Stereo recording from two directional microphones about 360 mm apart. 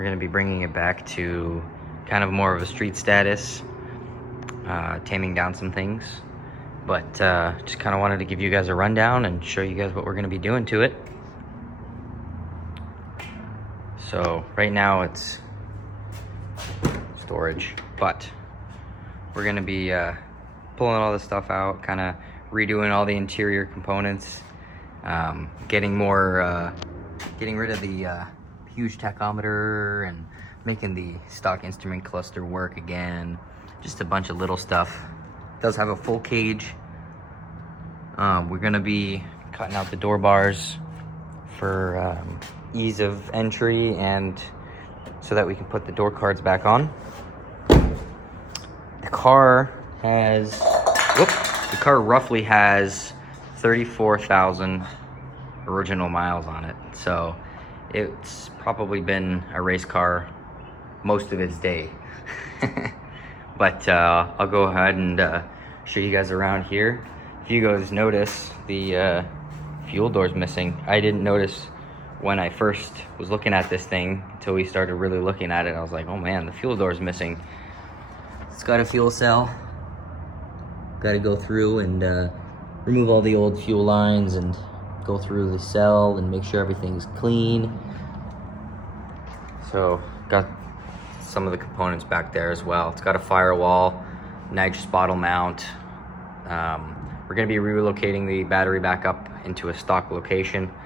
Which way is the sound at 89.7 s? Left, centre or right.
Centre.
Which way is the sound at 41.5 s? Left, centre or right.
Centre.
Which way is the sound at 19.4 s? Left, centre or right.
Centre.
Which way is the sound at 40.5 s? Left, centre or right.
Centre.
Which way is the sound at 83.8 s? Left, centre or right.
Centre.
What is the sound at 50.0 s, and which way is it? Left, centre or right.
Speech, centre.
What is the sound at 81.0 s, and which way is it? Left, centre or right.
A man's voice, right.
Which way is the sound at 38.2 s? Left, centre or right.
Centre.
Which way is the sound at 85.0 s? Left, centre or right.
Centre.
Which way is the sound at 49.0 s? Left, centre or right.
Centre.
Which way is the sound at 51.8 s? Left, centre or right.
Centre.